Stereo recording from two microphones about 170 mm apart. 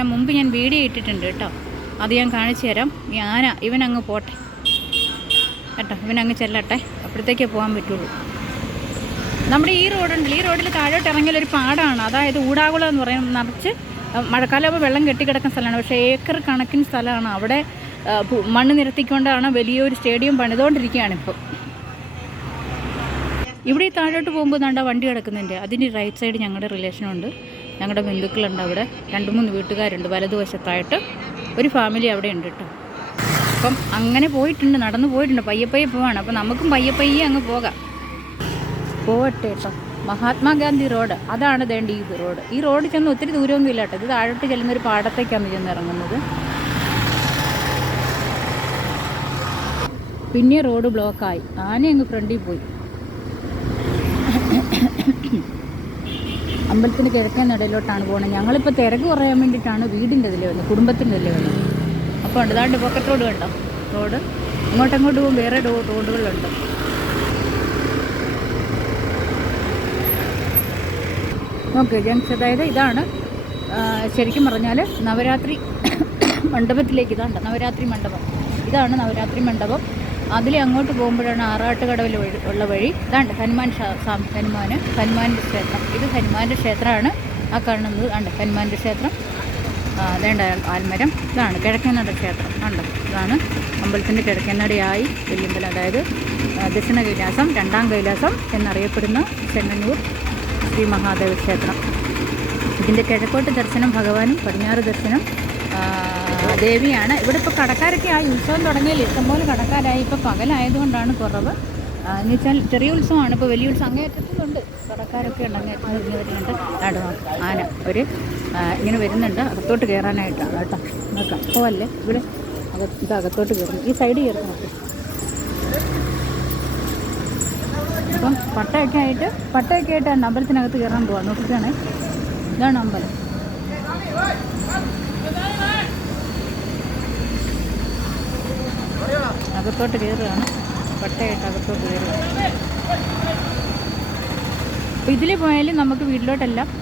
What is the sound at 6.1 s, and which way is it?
Speech, centre (ahead or behind).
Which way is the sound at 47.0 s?
20° right (ahead or behind).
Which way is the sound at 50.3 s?
25° left (ahead or behind).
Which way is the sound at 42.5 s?
5° left (ahead or behind).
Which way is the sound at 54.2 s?
10° right (ahead or behind).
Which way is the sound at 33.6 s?
5° left (ahead or behind).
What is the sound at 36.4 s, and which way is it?
Speech, 15° right (ahead or behind).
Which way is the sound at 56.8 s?
20° left (ahead or behind).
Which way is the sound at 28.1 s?
55° left (ahead or behind).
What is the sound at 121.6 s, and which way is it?
Speech, 15° left (ahead or behind).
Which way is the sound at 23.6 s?
10° left (ahead or behind).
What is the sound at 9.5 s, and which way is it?
Speech, centre (ahead or behind).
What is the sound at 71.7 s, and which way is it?
Speech, 15° left (ahead or behind).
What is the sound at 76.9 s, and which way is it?
Speech, 5° right (ahead or behind).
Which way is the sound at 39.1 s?
5° left (ahead or behind).